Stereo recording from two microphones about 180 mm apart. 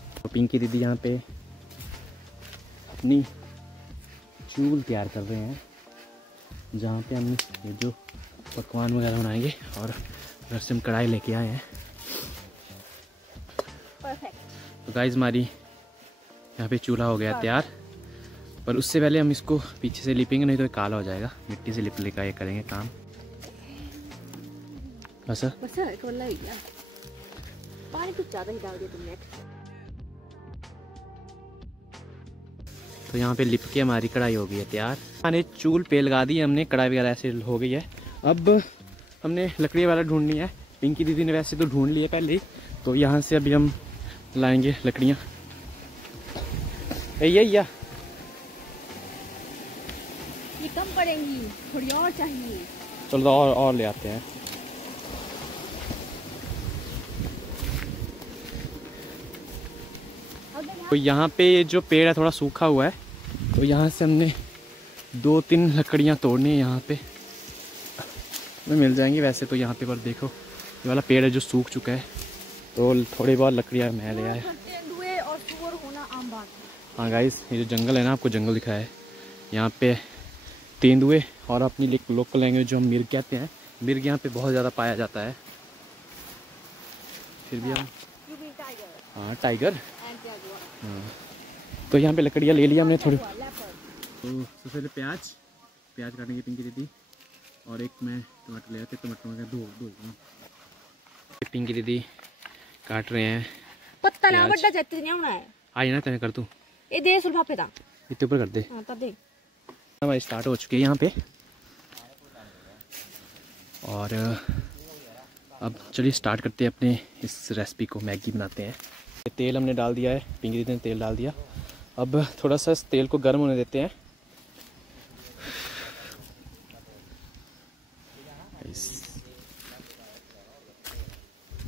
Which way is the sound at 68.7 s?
15° left (ahead or behind).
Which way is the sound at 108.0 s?
15° right (ahead or behind).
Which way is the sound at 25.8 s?
50° right (ahead or behind).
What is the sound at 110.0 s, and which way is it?
Speech, 5° left (ahead or behind).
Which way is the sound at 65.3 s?
10° left (ahead or behind).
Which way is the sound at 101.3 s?
Centre (ahead or behind).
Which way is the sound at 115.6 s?
Centre (ahead or behind).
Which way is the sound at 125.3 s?
Centre (ahead or behind).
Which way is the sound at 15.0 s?
Centre (ahead or behind).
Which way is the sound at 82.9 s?
25° right (ahead or behind).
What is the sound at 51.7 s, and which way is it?
Speech, 55° left (ahead or behind).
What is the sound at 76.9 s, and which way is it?
Speech, 10° right (ahead or behind).